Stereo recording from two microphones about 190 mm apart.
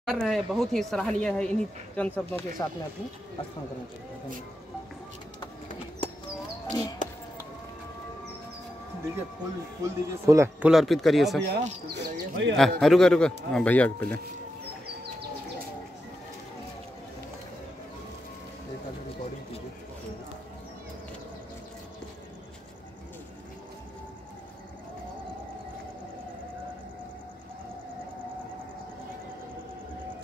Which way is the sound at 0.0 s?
Centre (ahead or behind).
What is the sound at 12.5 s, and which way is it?
Speech, centre (ahead or behind).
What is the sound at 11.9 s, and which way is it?
Speech, 65° right (ahead or behind).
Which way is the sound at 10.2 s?
15° right (ahead or behind).